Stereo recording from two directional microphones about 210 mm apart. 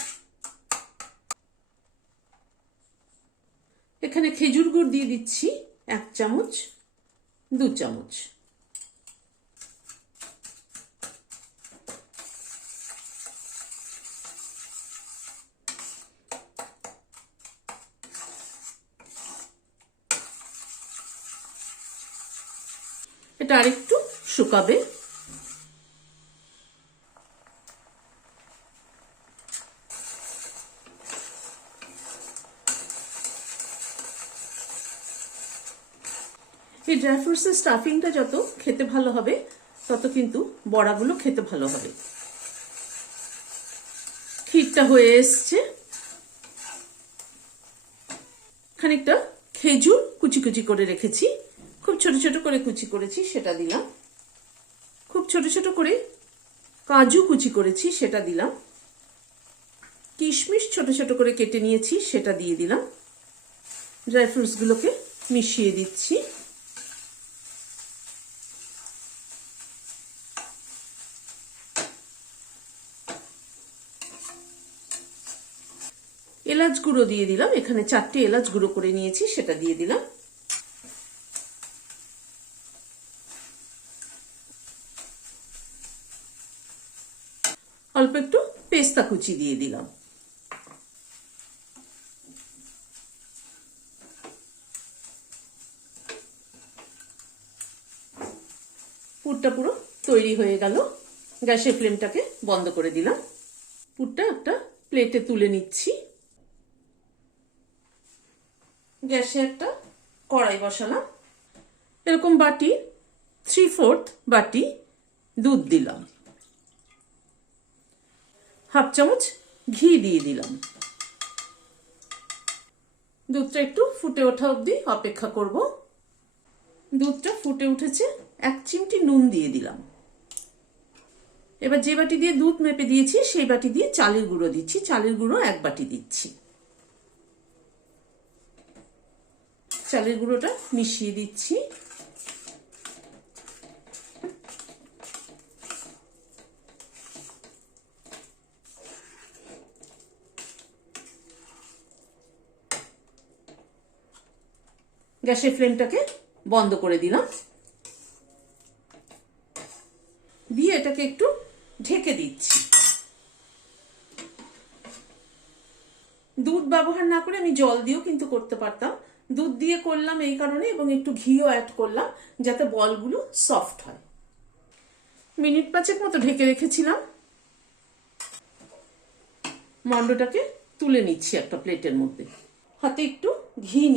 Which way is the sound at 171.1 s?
40° right (ahead or behind).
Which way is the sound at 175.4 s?
55° right (ahead or behind).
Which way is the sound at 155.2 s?
45° right (ahead or behind).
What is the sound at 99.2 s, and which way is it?
Speech, 45° right (ahead or behind).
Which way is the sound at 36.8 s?
55° right (ahead or behind).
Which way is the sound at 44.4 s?
55° right (ahead or behind).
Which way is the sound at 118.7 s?
55° right (ahead or behind).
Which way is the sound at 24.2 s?
55° right (ahead or behind).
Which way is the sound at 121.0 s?
5° left (ahead or behind).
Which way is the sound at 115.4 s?
55° right (ahead or behind).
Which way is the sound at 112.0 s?
55° right (ahead or behind).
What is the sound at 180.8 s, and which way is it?
A woman's voice, 50° right (ahead or behind).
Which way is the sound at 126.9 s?
55° right (ahead or behind).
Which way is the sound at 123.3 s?
20° right (ahead or behind).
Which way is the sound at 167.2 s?
55° right (ahead or behind).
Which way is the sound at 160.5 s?
50° right (ahead or behind).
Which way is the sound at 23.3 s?
55° right (ahead or behind).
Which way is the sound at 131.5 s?
55° right (ahead or behind).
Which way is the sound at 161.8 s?
55° right (ahead or behind).